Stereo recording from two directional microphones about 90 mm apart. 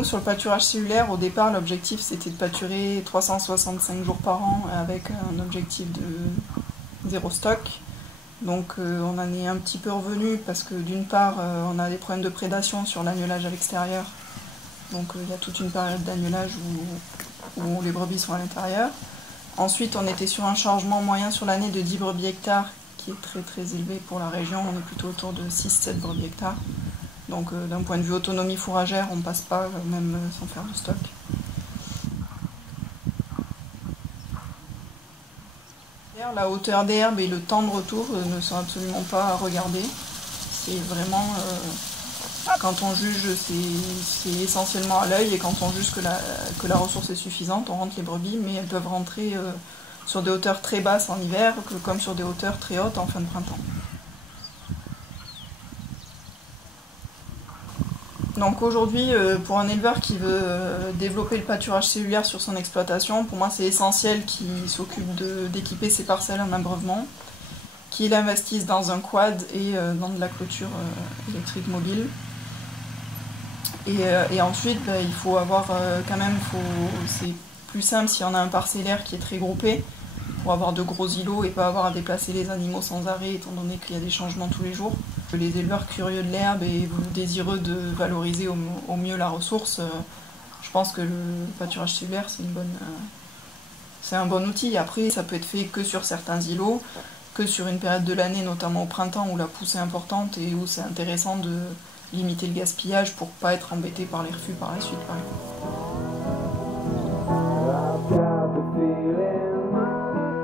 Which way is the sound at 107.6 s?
Centre (ahead or behind).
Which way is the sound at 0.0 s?
25° left (ahead or behind).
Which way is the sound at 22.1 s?
25° left (ahead or behind).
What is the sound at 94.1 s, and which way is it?
Speech, 25° left (ahead or behind).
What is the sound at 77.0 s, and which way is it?
Speech, 20° left (ahead or behind).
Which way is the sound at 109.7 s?
Centre (ahead or behind).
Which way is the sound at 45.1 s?
25° left (ahead or behind).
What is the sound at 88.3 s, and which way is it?
Speech, 20° left (ahead or behind).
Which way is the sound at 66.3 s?
25° left (ahead or behind).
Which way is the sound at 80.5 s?
25° left (ahead or behind).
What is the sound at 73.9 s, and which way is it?
Speech, 20° left (ahead or behind).